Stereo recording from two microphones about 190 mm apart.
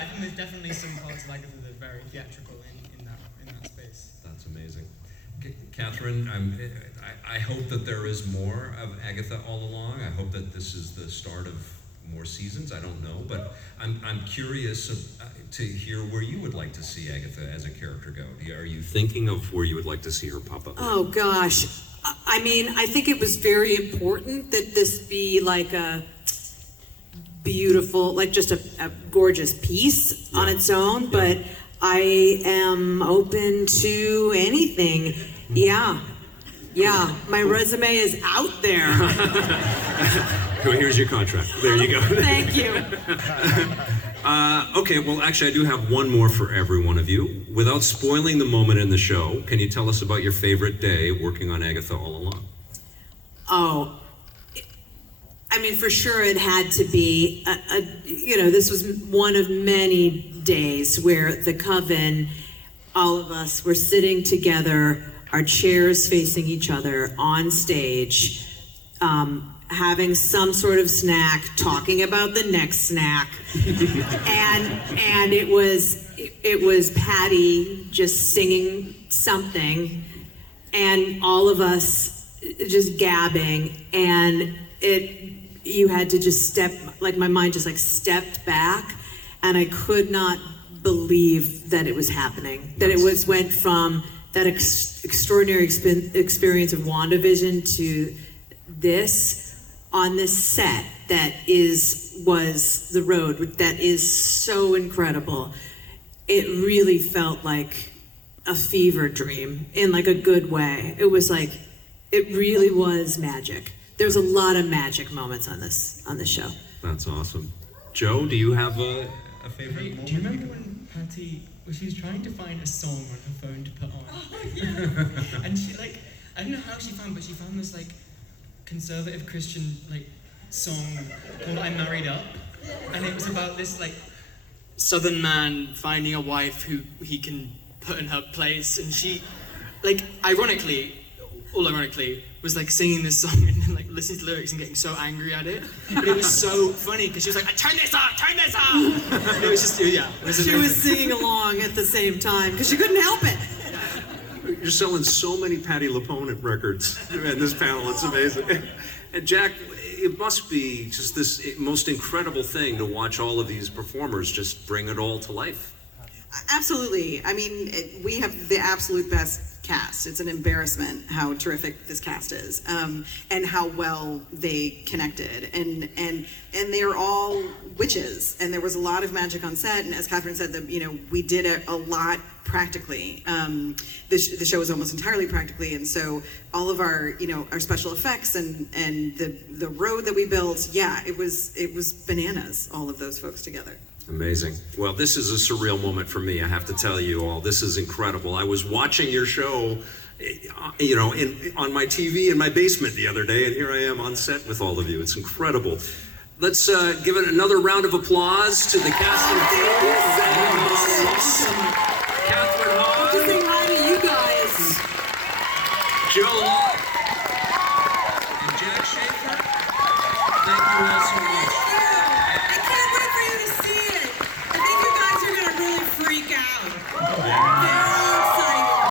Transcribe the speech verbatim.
I think there's definitely some parts of Agatha that are very theatrical in, in that in that space. That's amazing. C- Catherine, I'm, I, I hope that there is more of Agatha all along. I hope that this is the start of more seasons. I don't know, but I'm I'm curious of, uh, to hear where you would like to see Agatha as a character go. Are you thinking of where you would like to see her pop up? Oh gosh, I mean, I think it was very important that this be like a beautiful, like just a, a gorgeous piece yeah. on its own, yeah. but I am open to anything. Yeah. Yeah, my resume is out there. Here's your contract. There you go. Thank you. uh, okay, well, actually, I do have one more for every one of you. Without spoiling the moment in the show, can you tell us about your favorite day working on Agatha all along? Oh, I mean, for sure it had to be, a, a, you know, this was one of many days where the Coven, all of us were sitting together, our chairs facing each other on stage, um, having some sort of snack, talking about the next snack, and and it was it was Patty just singing something, and all of us just gabbing, and it you had to just step, like my mind just like stepped back, and I could not believe that it was happening, that it was went from that ex- extraordinary exp- experience of WandaVision to this on this set that is was the road that is so incredible. It really felt like a fever dream in like a good way. It was like, it really was magic. There's a lot of magic moments on this on this show. That's awesome. Joe, do you have a, a favorite hey, moment? Do you remember when Patty, well, she was trying to find a song on her phone to put on? Oh, yeah. And she like, I don't know how she found, but she found this like conservative Christian like song called I Married Up. And it was about this like Southern man finding a wife who he can put in her place. And she, like, ironically, all ironically, was like singing this song and then like listening to the lyrics and getting so angry at it. But it was so funny because she was like, turn this off, turn this off! And it was just, yeah. It was she was singing along at the same time because she couldn't help it. You're selling so many Patti LuPone records in this panel, it's amazing. And Jack, it must be just this most incredible thing to watch all of these performers just bring it all to life. Absolutely. I mean, it, we have the absolute best cast. It's an embarrassment how terrific this cast is, um, and how well they connected. And and and they're all witches, and there was a lot of magic on set. And as Catherine said, the, you know, we did a, a lot practically. Um, the, sh- the show was almost entirely practically, and so all of our, you know, our special effects and and the the road that we built, yeah, it was it was bananas. All of those folks together. Amazing. Well, this is a surreal moment for me, I have to tell you all. This is incredible. I was watching your show, you know, in, on my T V in my basement the other day, and here I am on set with all of you. It's incredible. Let's uh, give it another round of applause to the cast and crew. Catherine Hahn. Just say hi to you guys. Joe Law. And Jack Schaefer. Thank you all so much. Freak out. Yeah.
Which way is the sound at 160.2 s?
15° right (ahead or behind).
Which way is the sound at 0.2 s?
60° left (ahead or behind).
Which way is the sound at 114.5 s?
10° right (ahead or behind).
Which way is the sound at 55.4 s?
15° right (ahead or behind).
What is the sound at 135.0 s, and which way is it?
A man's voice, 5° left (ahead or behind).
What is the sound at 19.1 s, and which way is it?
Speech, 5° left (ahead or behind).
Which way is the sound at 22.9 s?
10° right (ahead or behind).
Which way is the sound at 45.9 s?
15° right (ahead or behind).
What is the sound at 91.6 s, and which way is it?
A man's voice, 15° right (ahead or behind).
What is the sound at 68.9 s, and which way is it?
A woman's voice, 10° right (ahead or behind).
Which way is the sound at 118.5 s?
15° left (ahead or behind).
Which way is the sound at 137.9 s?
15° right (ahead or behind).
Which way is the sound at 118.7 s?
35° left (ahead or behind).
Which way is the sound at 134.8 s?
25° left (ahead or behind).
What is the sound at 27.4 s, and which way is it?
A man's voice, 10° right (ahead or behind).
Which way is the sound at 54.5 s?
15° right (ahead or behind).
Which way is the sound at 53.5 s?
15° right (ahead or behind).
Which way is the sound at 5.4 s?
65° left (ahead or behind).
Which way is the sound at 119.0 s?
65° left (ahead or behind).